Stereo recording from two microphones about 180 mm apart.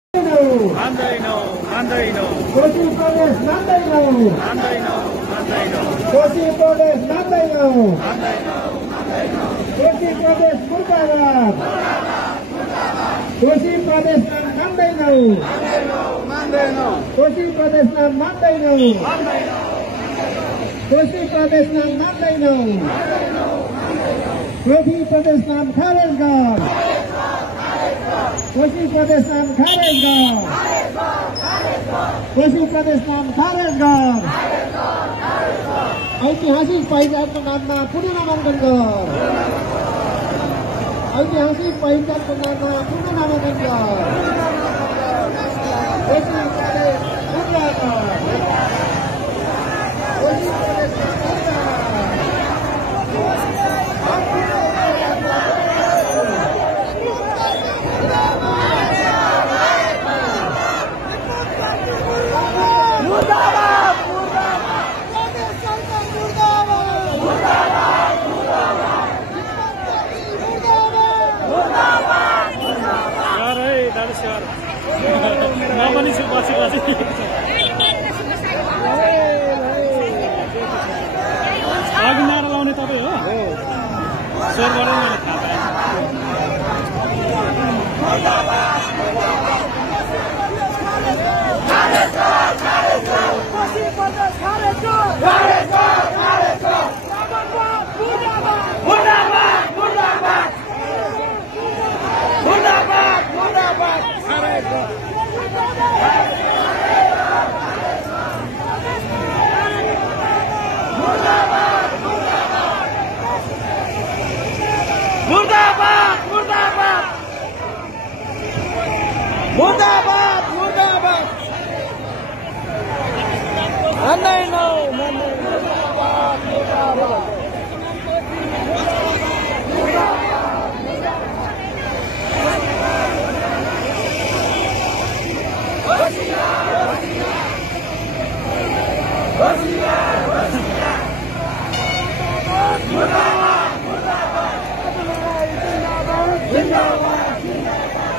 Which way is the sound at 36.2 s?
30° left (ahead or behind).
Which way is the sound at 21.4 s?
50° left (ahead or behind).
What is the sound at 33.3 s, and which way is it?
A man's voice, 20° left (ahead or behind).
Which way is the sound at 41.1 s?
25° left (ahead or behind).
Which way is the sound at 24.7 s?
35° left (ahead or behind).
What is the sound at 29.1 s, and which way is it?
A woman's voice, 60° left (ahead or behind).